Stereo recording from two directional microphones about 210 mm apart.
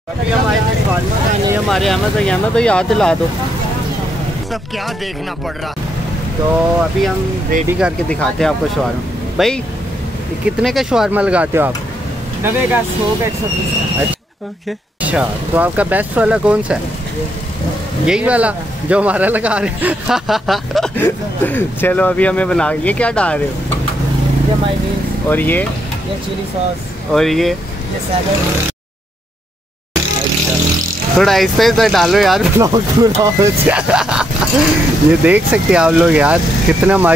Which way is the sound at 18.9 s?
5° right (ahead or behind).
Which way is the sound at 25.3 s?
10° left (ahead or behind).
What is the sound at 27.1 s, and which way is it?
Speech, centre (ahead or behind).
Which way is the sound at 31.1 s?
Centre (ahead or behind).